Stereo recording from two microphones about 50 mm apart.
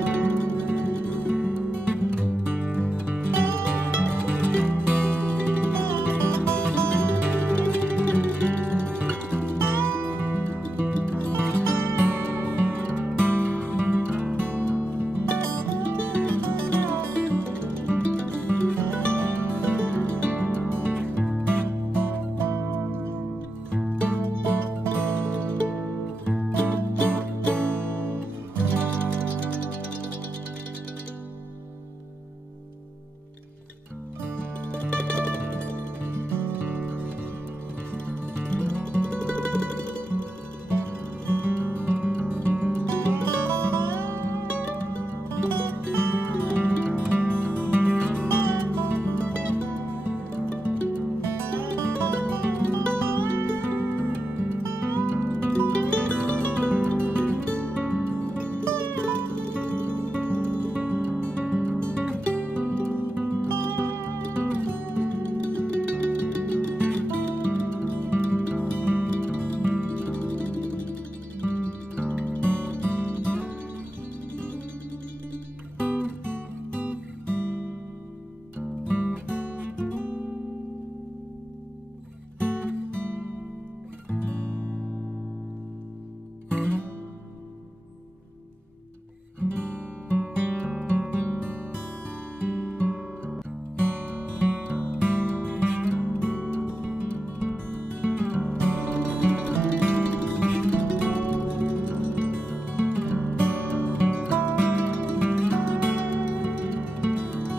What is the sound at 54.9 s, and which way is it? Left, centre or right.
Music, right.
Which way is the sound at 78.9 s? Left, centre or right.
Right.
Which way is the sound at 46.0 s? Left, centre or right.
Right.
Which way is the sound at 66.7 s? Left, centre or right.
Left.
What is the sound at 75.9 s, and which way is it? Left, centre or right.
Music, right.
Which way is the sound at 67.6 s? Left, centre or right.
Right.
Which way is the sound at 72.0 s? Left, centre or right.
Left.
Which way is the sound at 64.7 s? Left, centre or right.
Right.